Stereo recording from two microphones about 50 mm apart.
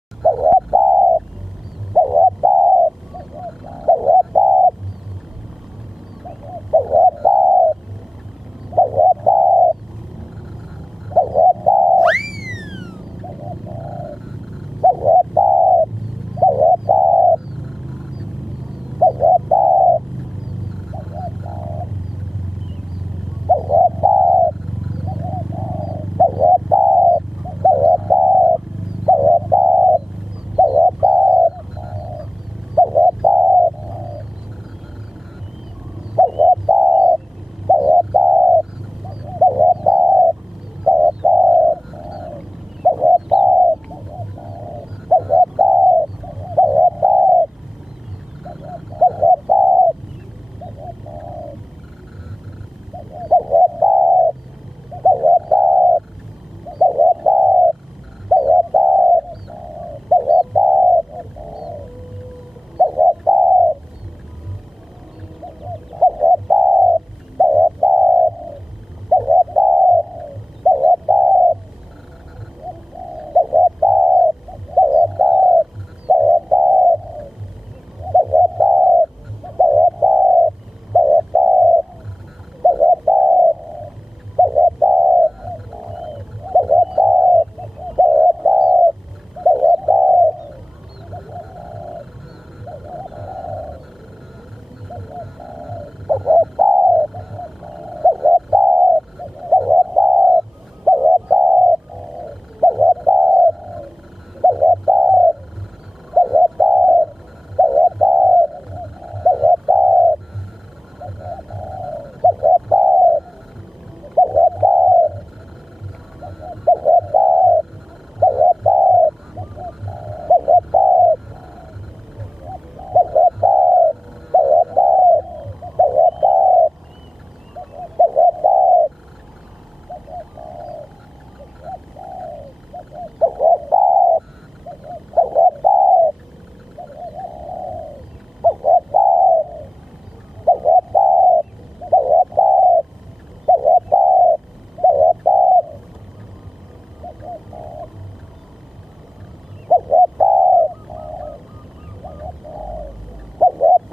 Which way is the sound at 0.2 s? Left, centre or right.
Centre.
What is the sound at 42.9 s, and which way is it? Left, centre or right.
Bird, centre.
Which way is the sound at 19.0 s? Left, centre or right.
Centre.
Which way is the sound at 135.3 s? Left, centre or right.
Centre.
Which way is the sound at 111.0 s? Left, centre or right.
Centre.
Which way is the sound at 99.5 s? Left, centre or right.
Centre.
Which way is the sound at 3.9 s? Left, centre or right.
Centre.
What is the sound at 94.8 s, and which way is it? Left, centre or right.
Owl, centre.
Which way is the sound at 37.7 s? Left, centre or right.
Centre.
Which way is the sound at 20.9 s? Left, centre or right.
Centre.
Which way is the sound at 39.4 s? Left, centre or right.
Centre.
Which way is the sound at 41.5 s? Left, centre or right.
Centre.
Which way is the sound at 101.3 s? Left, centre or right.
Centre.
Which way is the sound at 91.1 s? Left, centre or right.
Centre.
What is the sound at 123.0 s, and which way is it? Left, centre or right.
Bird, centre.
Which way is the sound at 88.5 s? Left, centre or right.
Centre.